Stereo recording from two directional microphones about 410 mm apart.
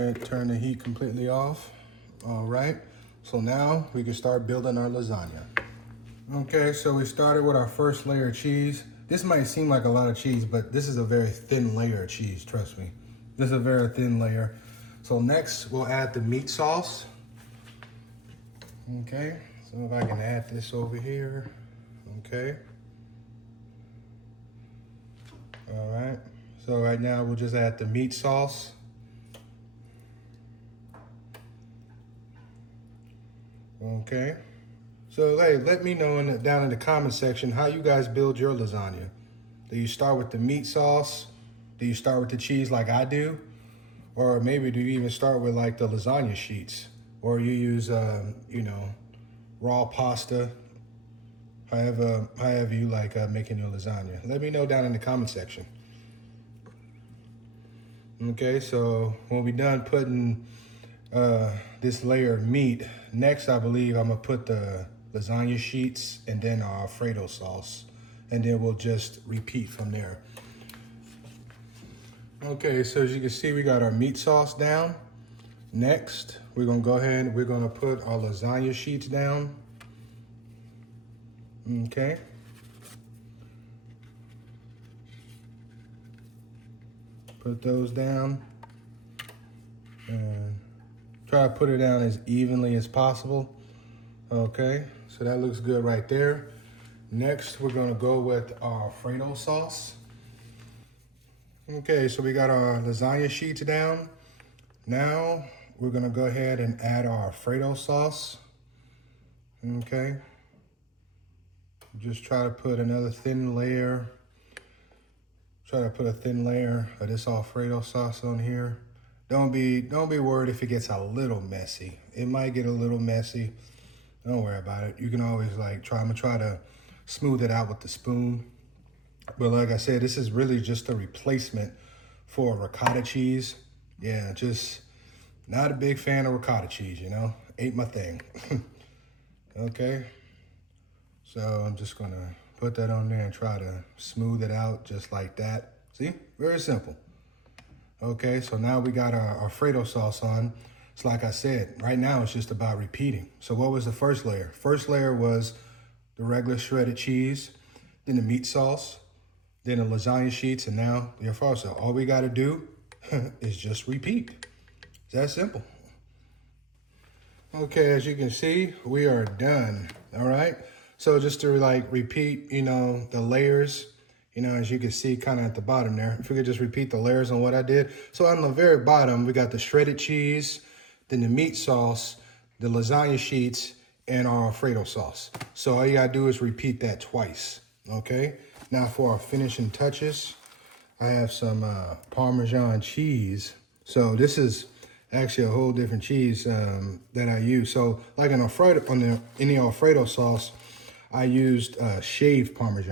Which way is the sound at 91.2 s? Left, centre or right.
Centre.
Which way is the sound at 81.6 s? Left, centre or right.
Centre.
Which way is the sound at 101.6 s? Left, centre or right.
Centre.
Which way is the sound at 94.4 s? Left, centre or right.
Centre.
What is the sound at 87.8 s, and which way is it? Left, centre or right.
Speech, centre.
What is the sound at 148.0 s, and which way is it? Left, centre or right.
A man's voice, centre.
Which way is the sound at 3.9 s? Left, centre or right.
Centre.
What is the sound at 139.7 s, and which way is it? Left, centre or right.
A man's voice, centre.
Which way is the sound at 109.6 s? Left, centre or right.
Centre.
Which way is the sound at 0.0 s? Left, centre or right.
Centre.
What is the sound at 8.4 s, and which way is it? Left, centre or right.
Mantra, left.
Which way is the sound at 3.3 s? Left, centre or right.
Right.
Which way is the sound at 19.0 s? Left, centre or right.
Right.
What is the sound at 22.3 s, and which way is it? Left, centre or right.
Speech, centre.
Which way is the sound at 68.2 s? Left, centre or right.
Centre.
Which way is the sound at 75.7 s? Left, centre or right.
Centre.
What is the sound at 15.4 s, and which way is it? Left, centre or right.
A man's voice, centre.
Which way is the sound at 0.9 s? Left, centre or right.
Centre.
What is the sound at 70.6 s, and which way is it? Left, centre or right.
Music, centre.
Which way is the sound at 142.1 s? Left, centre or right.
Centre.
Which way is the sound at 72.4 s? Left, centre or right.
Centre.